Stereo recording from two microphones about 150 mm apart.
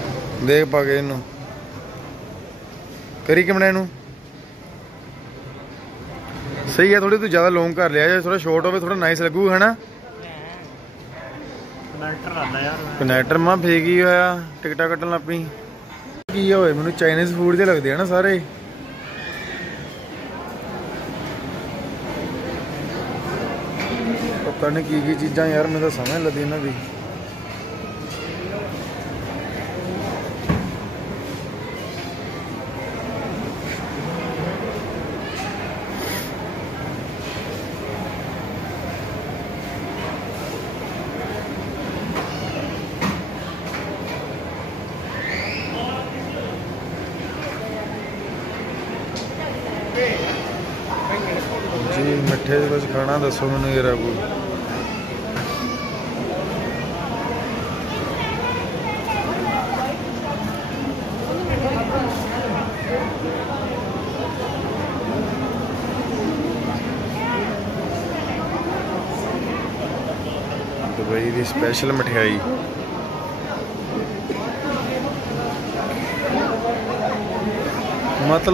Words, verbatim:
देख पा के इनू करी कि इनू सही है। थोड़ी तू ज़्यादा लॉन्ग कर लिया, थोड़ा शॉर्ट हो थोड़ा नाइस लगूगा है ना। कनैक्टर मां फेक ही होया, टिकटा कट्टन लग पई की होए। मैनू चाइनीज़ फूड जे लगदे ना सारे। पता नहीं की की चीज़ां यार, मैं तो समझ लगदी इन्हां दी। जी मिठे कुछ खाना दसो मैनू जरा को। दुबई की स्पेशल मठियाई मतलब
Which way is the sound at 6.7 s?
10° left (ahead or behind).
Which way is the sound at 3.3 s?
Centre (ahead or behind).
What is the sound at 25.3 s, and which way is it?
Speech, 5° left (ahead or behind).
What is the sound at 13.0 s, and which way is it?
Speech, 5° left (ahead or behind).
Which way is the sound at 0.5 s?
Centre (ahead or behind).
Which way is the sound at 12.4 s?
30° left (ahead or behind).